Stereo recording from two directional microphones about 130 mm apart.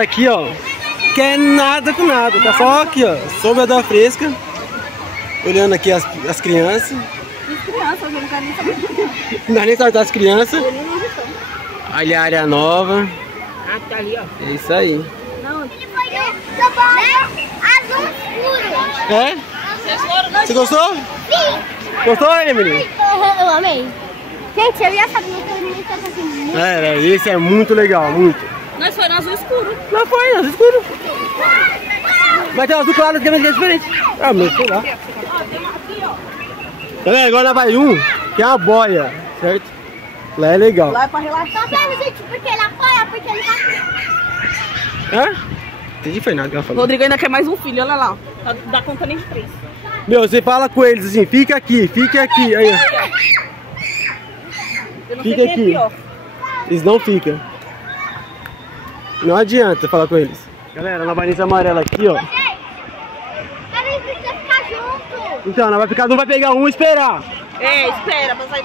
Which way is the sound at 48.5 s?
60° left (ahead or behind).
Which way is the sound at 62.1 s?
20° right (ahead or behind).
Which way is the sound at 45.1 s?
15° right (ahead or behind).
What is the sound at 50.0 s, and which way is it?
Speech, 45° right (ahead or behind).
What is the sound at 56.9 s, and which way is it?
Speech, 30° right (ahead or behind).